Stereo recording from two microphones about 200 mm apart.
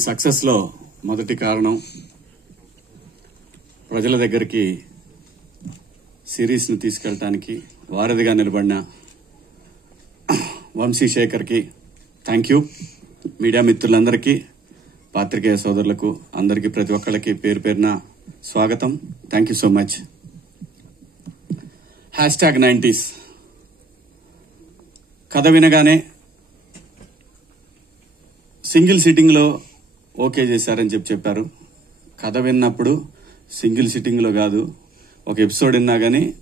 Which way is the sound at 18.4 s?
50° right (ahead or behind).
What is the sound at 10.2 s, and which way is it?
Speech, 50° right (ahead or behind).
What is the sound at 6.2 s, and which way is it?
Speech, 50° right (ahead or behind).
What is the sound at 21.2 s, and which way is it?
Heart sounds, 50° right (ahead or behind).